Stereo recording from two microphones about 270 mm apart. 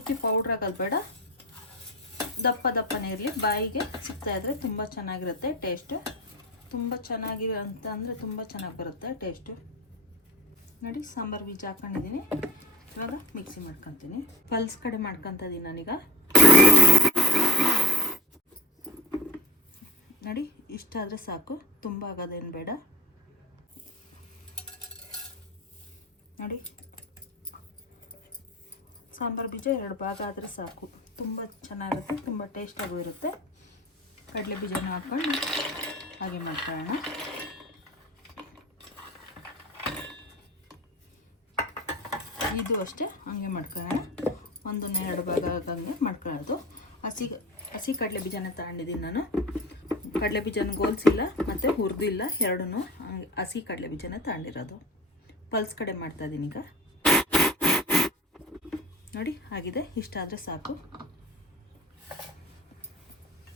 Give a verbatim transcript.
Powder ಆಗೋದು ಬೇಡ, ದಪ್ಪ ದಪ್ಪನೇ ಇರಲಿ, ಬಾಯಿಗೆ ಸಿಗ್ತಾ ಇದ್ರೆ ತುಂಬ ಚೆನ್ನಾಗಿರುತ್ತೆ ಟೇಸ್ಟು. ತುಂಬ ಚೆನ್ನಾಗಿರೋ ಅಂತ ಅಂದರೆ ತುಂಬ ಚೆನ್ನಾಗಿ ಬರುತ್ತೆ ಟೇಸ್ಟು. ನೋಡಿ ಸಾಂಬಾರು ಬೀಜ ಹಾಕ್ಕೊಂಡಿದ್ದೀನಿ, ಇವಾಗ ಮಿಕ್ಸಿ ಮಾಡ್ಕೊತೀನಿ. ಪಲ್ಸ್ ಕಡೆ ಮಾಡ್ಕೊತ ಇದ್ದೀನಿ ನಾನೀಗ. ನೋಡಿ ಇಷ್ಟಾದರೆ ಸಾಕು, ತುಂಬ ಆಗೋದೇನು ಬೇಡ. ನೋಡಿ ಸಾಂಬಾರು ಬೀಜ ಎರಡು ಭಾಗ ಆದರೆ ಸಾಕು, ತುಂಬ ಚೆನ್ನಾಗಿರುತ್ತೆ, ತುಂಬ ಟೇಸ್ಟಾಗೂ ಇರುತ್ತೆ. ಕಡಲೆ ಬೀಜನ ಹಾಕ್ಕೊಂಡು ಹಾಗೆ ಮಾಡ್ಕೊಳ್ಳೋಣ. ಇದು ಅಷ್ಟೇ ಹಂಗೆ ಮಾಡ್ಕೊಳ್ಳೋಣ, ಒಂದೊಂದು ಎರಡು ಭಾಗ ಆಗಂಗೆ ಮಾಡ್ಕೊಳ್ಳೋದು. ಹಸಿ ಹಸಿ ಕಡಲೆ ಬೀಜನ ತಗೊಂಡಿದ್ದೀನಿ ನಾನು. ಕಡಲೆ ಬೀಜನ ಗೋಲ್ಸಿಲ್ಲ ಮತ್ತು ಹುರಿದಿಲ್ಲ, ಎರಡೂ ಹಸಿ ಕಡಲೆ ಬೀಜನ ತಗೊಂಡಿರೋದು. ಪಲ್ಸ್ ಕಡೆ ಮಾಡ್ತಾಯಿದ್ದೀನಿ ಈಗ. ನೋಡಿ ಆಗಿದೆ, ಇಷ್ಟಾದರೆ ಸಾಕು.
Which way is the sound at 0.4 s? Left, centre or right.
Left.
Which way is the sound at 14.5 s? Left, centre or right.
Left.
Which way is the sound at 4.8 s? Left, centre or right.
Left.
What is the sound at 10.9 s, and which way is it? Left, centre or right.
A woman's voice, left.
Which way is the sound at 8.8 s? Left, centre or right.
Left.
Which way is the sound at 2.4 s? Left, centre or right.
Left.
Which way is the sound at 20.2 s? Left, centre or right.
Left.